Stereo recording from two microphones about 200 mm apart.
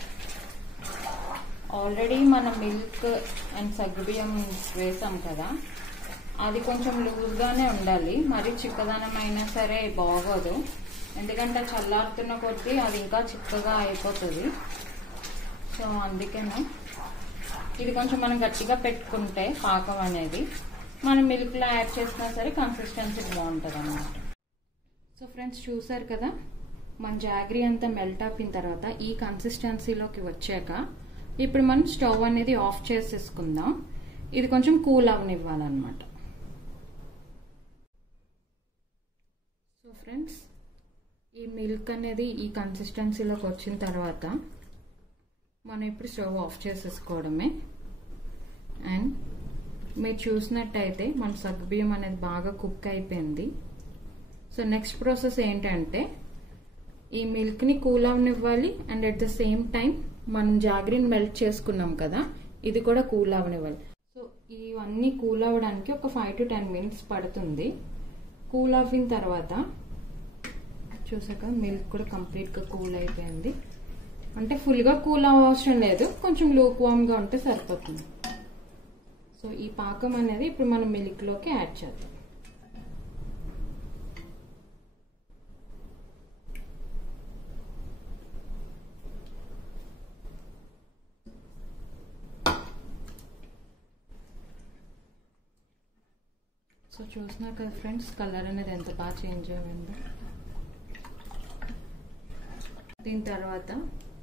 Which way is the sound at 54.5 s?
60° right (ahead or behind).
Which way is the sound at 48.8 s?
60° right (ahead or behind).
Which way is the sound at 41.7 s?
65° right (ahead or behind).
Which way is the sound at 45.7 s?
65° right (ahead or behind).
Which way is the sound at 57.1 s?
60° right (ahead or behind).